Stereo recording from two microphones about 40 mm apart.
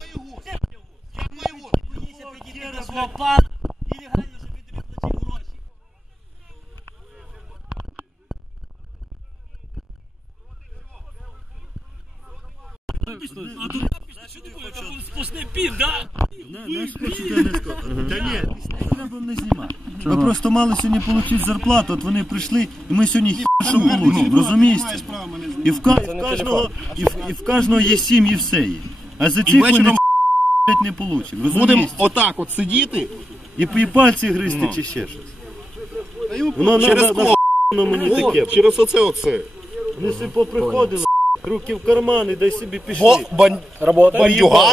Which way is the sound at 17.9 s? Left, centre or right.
Centre.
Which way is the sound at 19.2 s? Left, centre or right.
Centre.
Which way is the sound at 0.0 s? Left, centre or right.
Centre.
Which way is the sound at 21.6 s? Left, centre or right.
Centre.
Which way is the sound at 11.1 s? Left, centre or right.
Centre.